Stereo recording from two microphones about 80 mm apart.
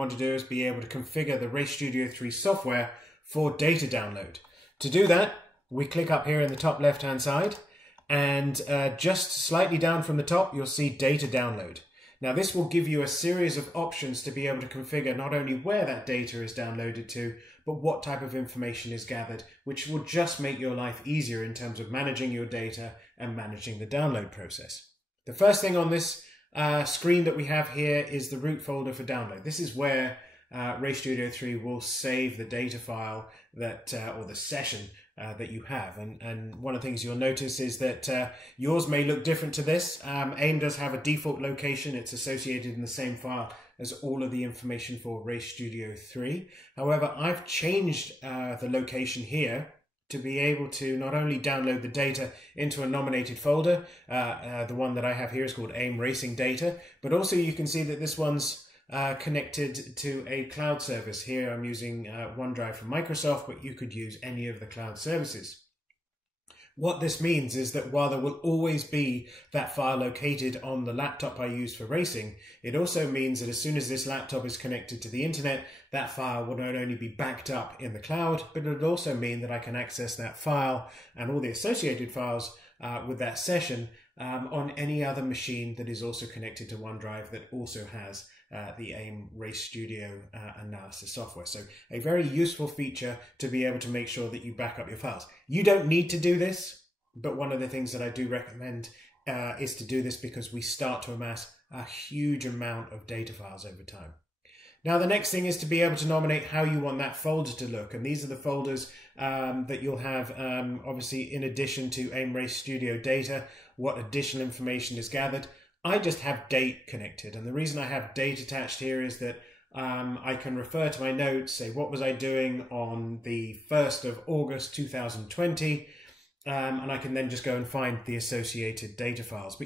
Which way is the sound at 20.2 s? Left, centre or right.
Centre.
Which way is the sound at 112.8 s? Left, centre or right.
Centre.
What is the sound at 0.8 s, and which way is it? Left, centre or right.
Speech, centre.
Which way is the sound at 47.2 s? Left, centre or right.
Centre.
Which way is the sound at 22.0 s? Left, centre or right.
Centre.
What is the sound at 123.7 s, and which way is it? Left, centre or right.
Speech, centre.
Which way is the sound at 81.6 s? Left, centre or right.
Centre.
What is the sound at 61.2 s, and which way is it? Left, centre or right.
Speech, centre.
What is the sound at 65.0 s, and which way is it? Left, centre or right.
Speech, centre.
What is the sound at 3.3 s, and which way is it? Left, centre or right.
Speech, centre.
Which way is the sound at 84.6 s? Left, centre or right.
Centre.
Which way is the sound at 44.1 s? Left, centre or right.
Centre.